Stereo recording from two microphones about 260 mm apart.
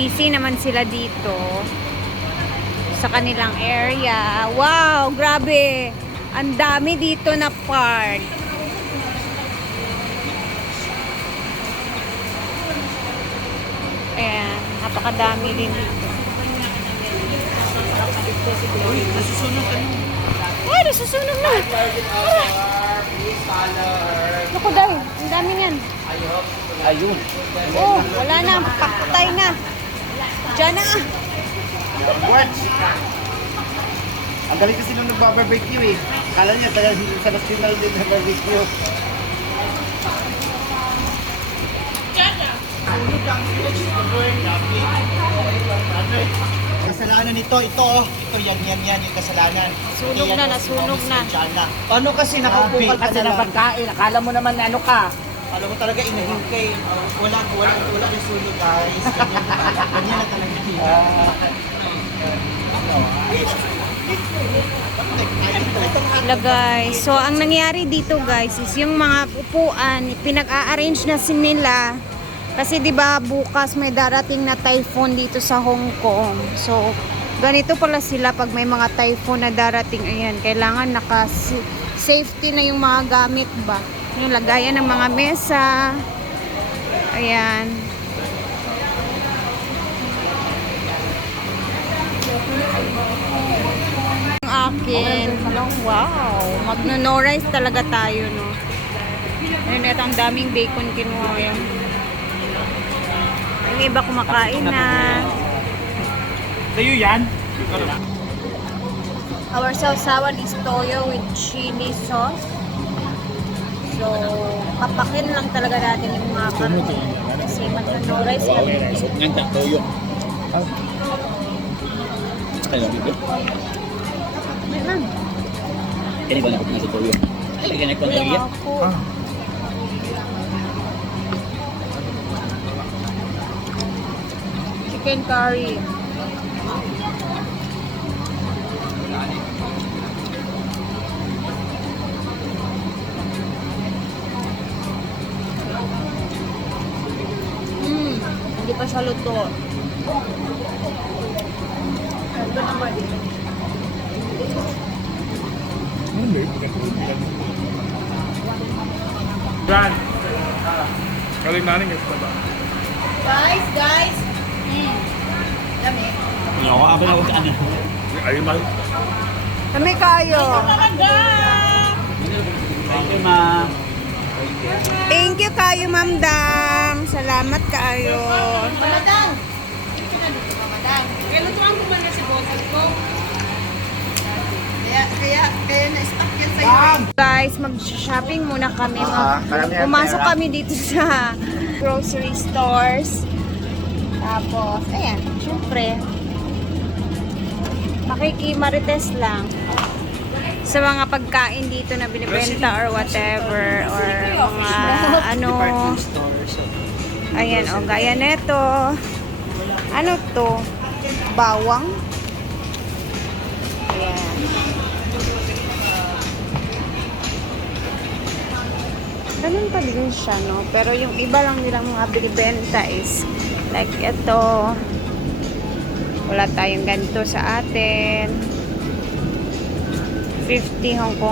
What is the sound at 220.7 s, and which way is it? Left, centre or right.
A woman's voice, centre.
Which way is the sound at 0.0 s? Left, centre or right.
Centre.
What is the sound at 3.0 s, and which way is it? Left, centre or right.
Speech, centre.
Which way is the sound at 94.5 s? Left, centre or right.
Centre.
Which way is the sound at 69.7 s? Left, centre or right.
Centre.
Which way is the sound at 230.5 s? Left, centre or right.
Centre.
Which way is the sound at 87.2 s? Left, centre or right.
Centre.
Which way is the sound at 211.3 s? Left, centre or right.
Centre.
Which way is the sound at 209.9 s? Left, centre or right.
Centre.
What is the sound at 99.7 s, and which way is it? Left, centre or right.
Speech, centre.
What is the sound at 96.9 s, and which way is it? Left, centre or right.
Speech, centre.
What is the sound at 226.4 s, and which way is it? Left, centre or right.
Speech, centre.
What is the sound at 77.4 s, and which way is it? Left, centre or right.
A woman's voice, centre.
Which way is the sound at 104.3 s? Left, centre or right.
Centre.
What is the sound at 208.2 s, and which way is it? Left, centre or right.
Speech, centre.